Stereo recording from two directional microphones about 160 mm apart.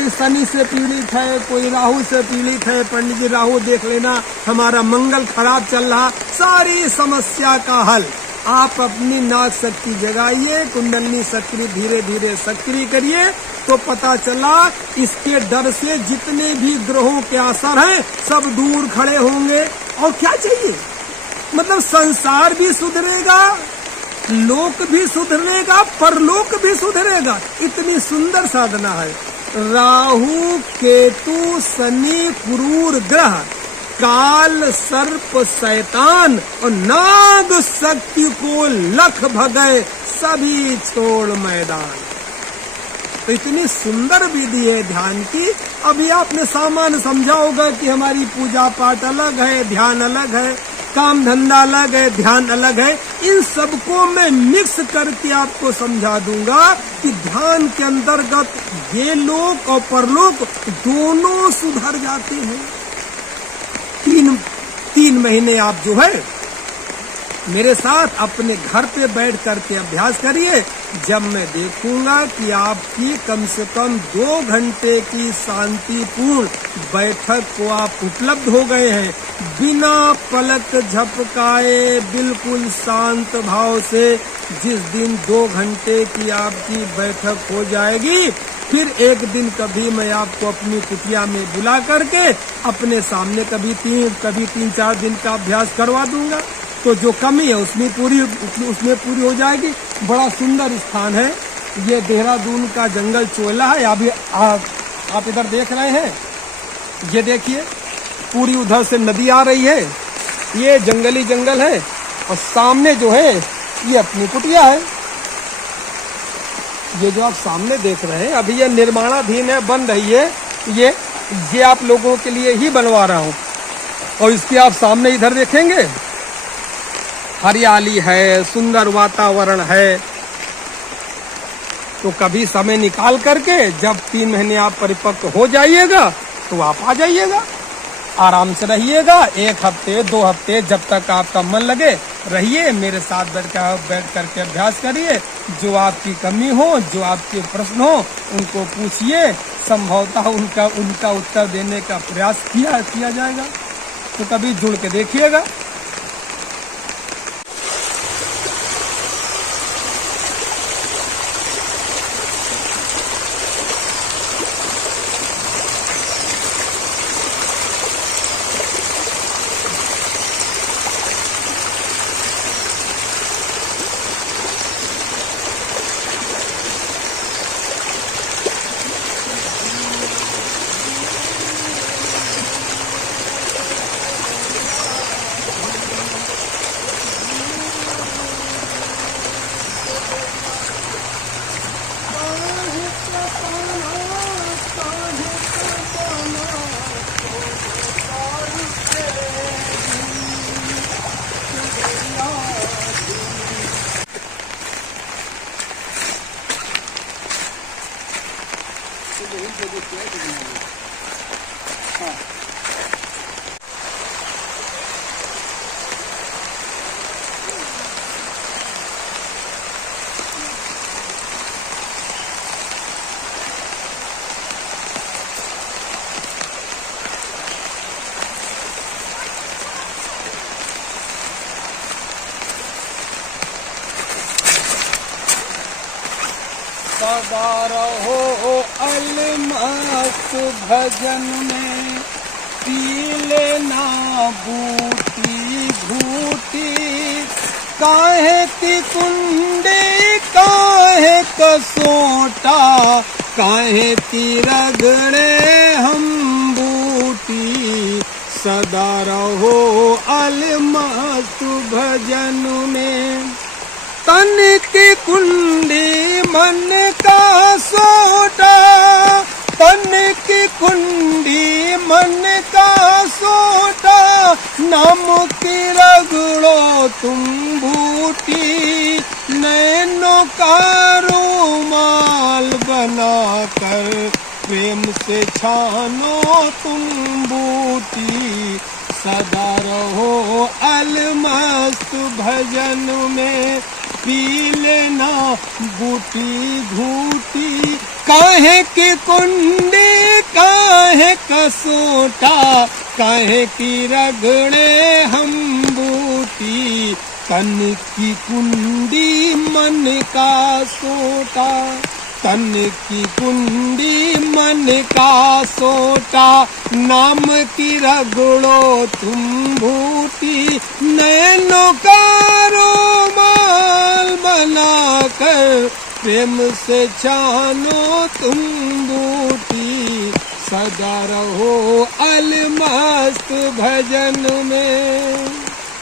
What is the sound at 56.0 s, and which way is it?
Speech, 20° right (ahead or behind).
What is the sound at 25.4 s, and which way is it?
Speech, 15° right (ahead or behind).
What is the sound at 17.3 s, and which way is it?
Speech, 15° right (ahead or behind).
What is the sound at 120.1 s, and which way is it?
Speech, centre (ahead or behind).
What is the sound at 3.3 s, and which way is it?
Speech, 15° right (ahead or behind).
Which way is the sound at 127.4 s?
5° right (ahead or behind).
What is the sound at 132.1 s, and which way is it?
Speech, 10° right (ahead or behind).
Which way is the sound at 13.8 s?
15° right (ahead or behind).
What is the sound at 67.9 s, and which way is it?
Speech, 15° right (ahead or behind).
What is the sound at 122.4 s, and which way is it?
Speech, centre (ahead or behind).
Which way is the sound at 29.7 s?
15° right (ahead or behind).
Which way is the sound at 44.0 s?
15° right (ahead or behind).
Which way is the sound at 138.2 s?
Centre (ahead or behind).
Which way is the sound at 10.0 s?
15° right (ahead or behind).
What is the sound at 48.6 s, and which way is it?
Speech, 15° right (ahead or behind).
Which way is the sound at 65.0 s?
15° right (ahead or behind).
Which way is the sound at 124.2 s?
Centre (ahead or behind).